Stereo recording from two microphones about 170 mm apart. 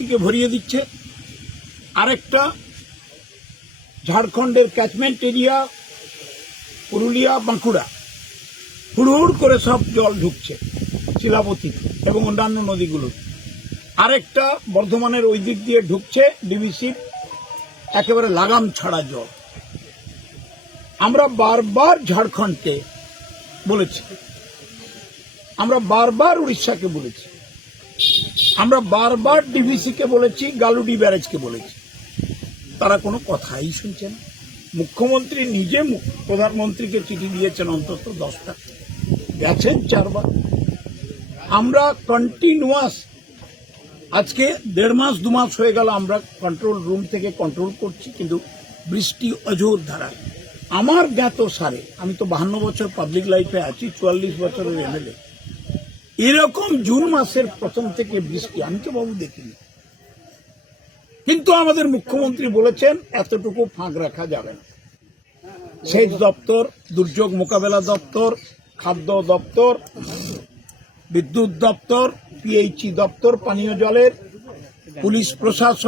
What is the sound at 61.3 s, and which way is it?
Speech, 20° right (ahead or behind).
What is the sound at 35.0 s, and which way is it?
A man's voice, 25° right (ahead or behind).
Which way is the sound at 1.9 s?
30° right (ahead or behind).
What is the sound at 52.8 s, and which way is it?
A man's voice, 25° right (ahead or behind).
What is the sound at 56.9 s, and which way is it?
Speech, 25° right (ahead or behind).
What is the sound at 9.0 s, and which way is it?
A man's voice, 25° right (ahead or behind).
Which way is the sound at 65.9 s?
30° right (ahead or behind).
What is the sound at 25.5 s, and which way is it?
A man's voice, 30° right (ahead or behind).